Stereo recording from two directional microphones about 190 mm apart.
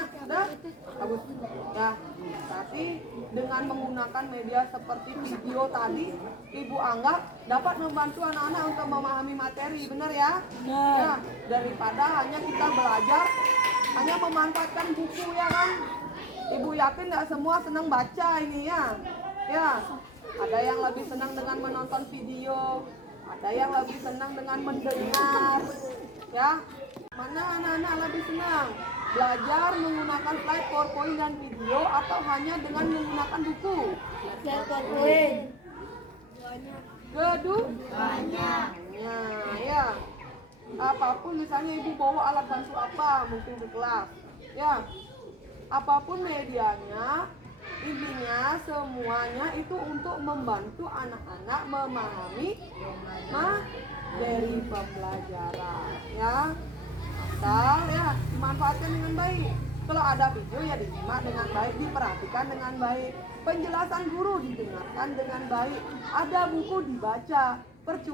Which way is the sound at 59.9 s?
25° right (ahead or behind).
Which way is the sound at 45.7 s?
25° right (ahead or behind).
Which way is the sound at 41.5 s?
25° right (ahead or behind).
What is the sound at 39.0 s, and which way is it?
Speech, 25° right (ahead or behind).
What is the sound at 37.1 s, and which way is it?
Speech, 25° right (ahead or behind).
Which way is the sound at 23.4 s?
25° right (ahead or behind).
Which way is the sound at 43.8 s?
25° right (ahead or behind).